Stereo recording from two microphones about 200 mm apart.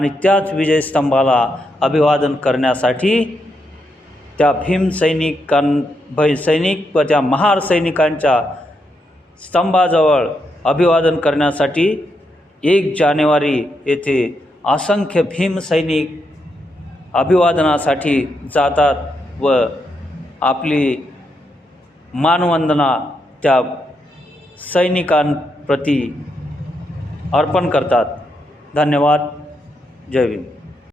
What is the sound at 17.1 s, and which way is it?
A man's voice, 5° left (ahead or behind).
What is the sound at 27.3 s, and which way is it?
A man's voice, centre (ahead or behind).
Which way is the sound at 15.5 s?
5° left (ahead or behind).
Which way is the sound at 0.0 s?
5° left (ahead or behind).